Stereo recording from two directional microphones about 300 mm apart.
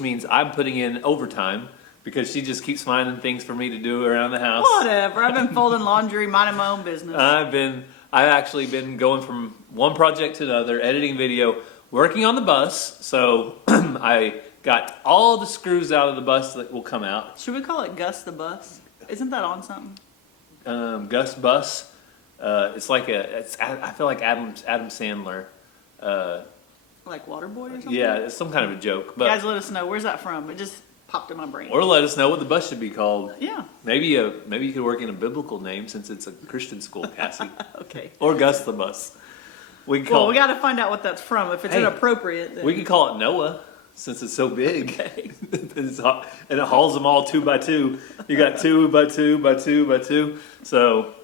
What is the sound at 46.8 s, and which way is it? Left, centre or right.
A man's voice, left.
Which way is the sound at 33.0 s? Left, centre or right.
Left.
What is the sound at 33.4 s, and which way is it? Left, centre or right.
Speech, centre.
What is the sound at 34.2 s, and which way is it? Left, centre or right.
Speech, centre.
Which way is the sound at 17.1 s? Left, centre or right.
Centre.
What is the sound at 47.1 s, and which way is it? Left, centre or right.
Speech, centre.